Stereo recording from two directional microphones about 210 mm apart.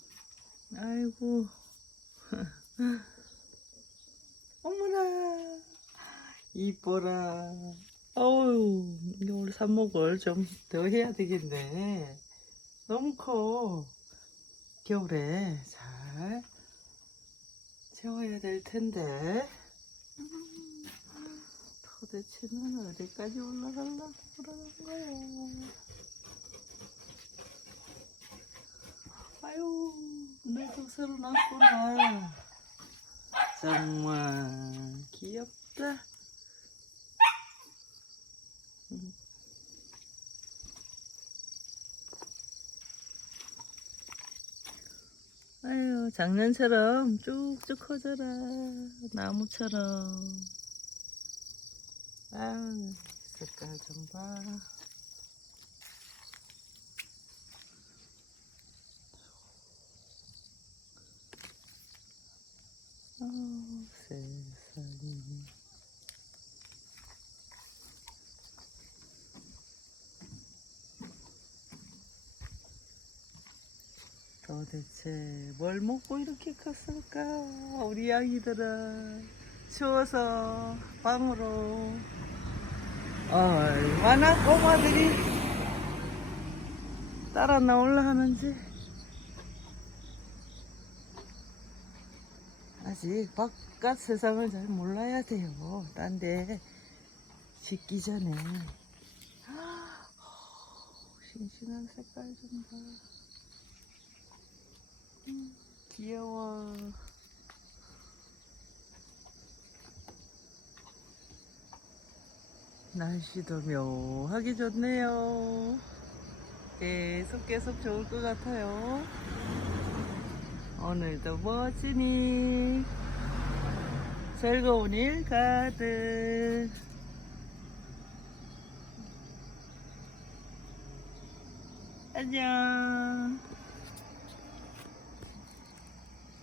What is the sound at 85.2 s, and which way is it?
Vehicle, 30° right (ahead or behind).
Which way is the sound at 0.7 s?
10° right (ahead or behind).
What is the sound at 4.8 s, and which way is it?
Speech, 15° right (ahead or behind).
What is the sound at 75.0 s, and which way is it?
Speech, 15° left (ahead or behind).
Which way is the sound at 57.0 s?
10° left (ahead or behind).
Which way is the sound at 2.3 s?
10° right (ahead or behind).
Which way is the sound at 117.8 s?
15° right (ahead or behind).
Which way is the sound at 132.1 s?
5° right (ahead or behind).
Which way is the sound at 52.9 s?
10° left (ahead or behind).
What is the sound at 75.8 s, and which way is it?
Speech, 10° right (ahead or behind).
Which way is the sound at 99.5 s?
15° right (ahead or behind).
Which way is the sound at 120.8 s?
15° right (ahead or behind).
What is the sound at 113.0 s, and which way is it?
Speech, 15° right (ahead or behind).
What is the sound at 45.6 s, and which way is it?
Speech, 10° right (ahead or behind).